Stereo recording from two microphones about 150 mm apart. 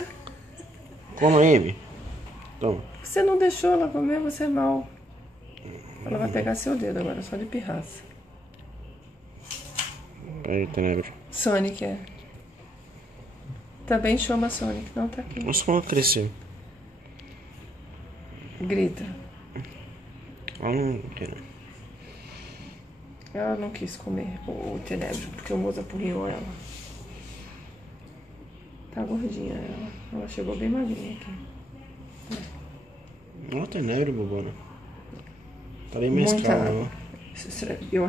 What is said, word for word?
Coma, Amy. Toma. Você não deixou ela comer, você é mal. Ela vai pegar seu dedo agora, só de pirraça. Eita, negro. Sonic, é. Também chama Sonic, não tá aqui. Nossa, como ela cresceu. Grita. Ela não quer. Ela não quis comer o tenebro, porque o moço apurrinhou ela. Tá gordinha ela. Ela chegou bem magrinha aqui. É. Olha o tenebro, bobona. Tá bem mais calma. Eu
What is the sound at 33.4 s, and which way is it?
Speech, 70° right (ahead or behind).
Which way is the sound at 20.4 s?
90° right.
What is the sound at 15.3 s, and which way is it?
Speech, 65° right (ahead or behind).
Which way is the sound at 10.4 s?
70° right (ahead or behind).